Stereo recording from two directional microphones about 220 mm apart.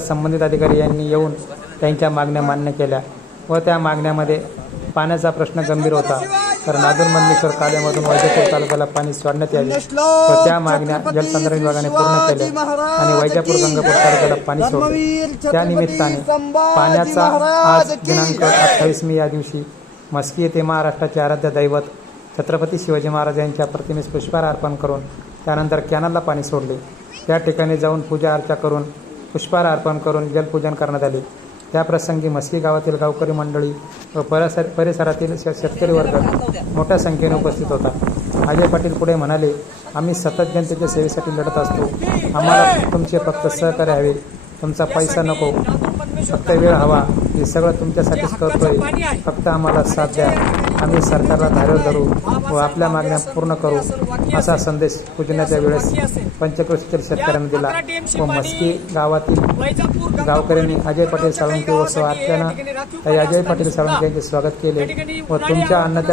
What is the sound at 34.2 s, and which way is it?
Speech, 5° left (ahead or behind).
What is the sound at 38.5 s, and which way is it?
Speech, 10° left (ahead or behind).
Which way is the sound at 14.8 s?
30° left (ahead or behind).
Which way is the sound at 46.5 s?
15° left (ahead or behind).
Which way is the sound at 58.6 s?
15° left (ahead or behind).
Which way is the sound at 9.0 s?
10° left (ahead or behind).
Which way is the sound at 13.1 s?
10° left (ahead or behind).